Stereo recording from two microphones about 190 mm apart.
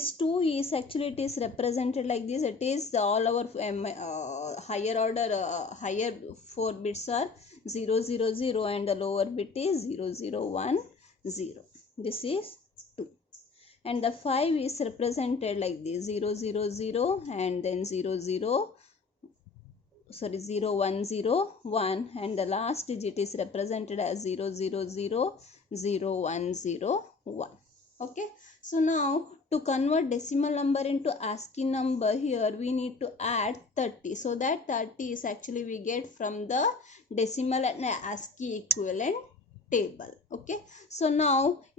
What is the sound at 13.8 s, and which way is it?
A woman's voice, 30° left (ahead or behind).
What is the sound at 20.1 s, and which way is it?
A woman's voice, 30° left (ahead or behind).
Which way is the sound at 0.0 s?
30° left (ahead or behind).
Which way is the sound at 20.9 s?
35° left (ahead or behind).